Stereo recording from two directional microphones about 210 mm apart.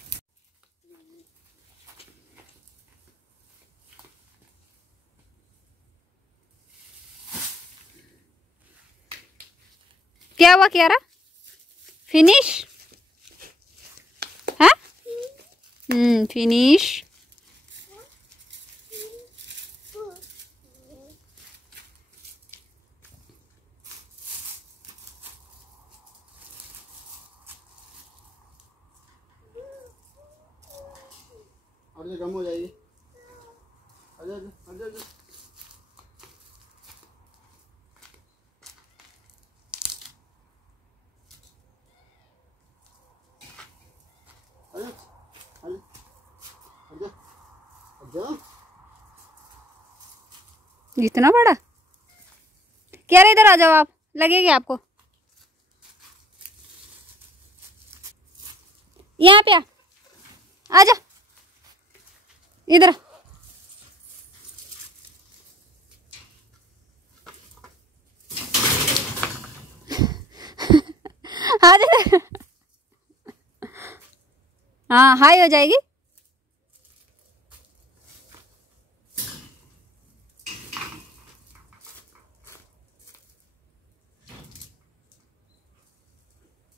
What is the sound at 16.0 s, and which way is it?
Speech, centre (ahead or behind).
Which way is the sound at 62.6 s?
20° right (ahead or behind).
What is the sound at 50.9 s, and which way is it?
Speech, 15° right (ahead or behind).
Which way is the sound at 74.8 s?
10° right (ahead or behind).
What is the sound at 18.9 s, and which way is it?
Rattle, 60° right (ahead or behind).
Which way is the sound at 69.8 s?
20° right (ahead or behind).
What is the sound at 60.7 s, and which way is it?
Speech, 15° right (ahead or behind).